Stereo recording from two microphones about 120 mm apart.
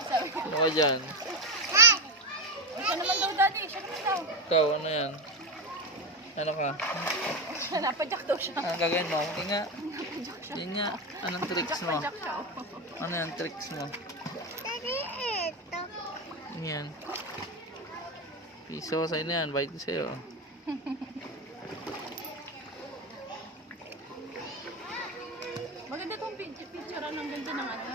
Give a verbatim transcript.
Ano ka dyan? Siya naman daw, daddy. Siya naman daw. Ikaw, ano yan? Ano ka? Napadyak daw siya. Anong gagawin mo? Hindi nga. Napadyak siya. Hindi nga. Anong tricks mo? Ano yung tricks mo? Daddy, ito. Ano yan? Piso, sa'yo na yan. Bite ko sa'yo. Maganda itong picture ng ganda ng ano.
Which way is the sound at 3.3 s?
20° right (ahead or behind).